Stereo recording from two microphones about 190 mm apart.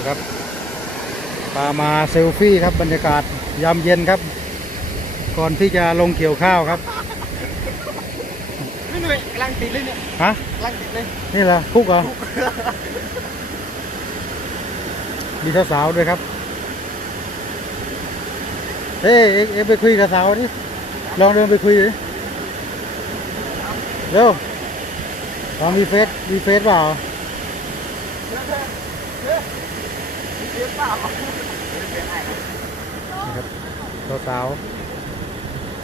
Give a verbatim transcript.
ครับพามาเซลฟี่ครับบรรยากาศยามเย็นครับก่อนที่จะลงเกี่ยวข้าวครับนี่เลยกำลังติดเลยเนี่ยฮะกำลังติดเลยนี่เหรอคุกเหรอมีสาวๆด้วยครับเฮ้ยเอ็งไปคุยกับสาวดิลองเดินไปคุยดิเร็วลองมีเฟซมีเฟซเปล่าครับสาว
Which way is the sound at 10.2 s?
10° left (ahead or behind).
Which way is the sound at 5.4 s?
Centre (ahead or behind).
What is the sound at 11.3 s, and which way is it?
Speech, 20° left (ahead or behind).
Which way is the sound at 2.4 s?
25° left (ahead or behind).